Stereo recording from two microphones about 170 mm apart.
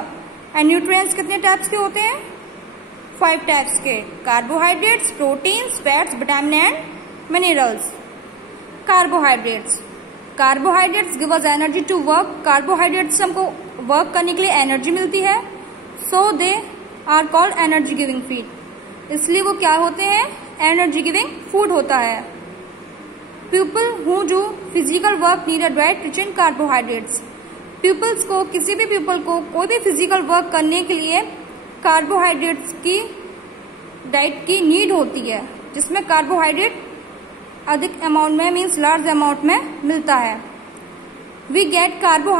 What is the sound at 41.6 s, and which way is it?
A woman's voice, 25° right (ahead or behind).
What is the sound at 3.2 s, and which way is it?
A woman's voice, 25° right (ahead or behind).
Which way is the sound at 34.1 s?
20° right (ahead or behind).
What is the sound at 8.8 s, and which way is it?
A woman's voice, 25° right (ahead or behind).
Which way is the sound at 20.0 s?
20° right (ahead or behind).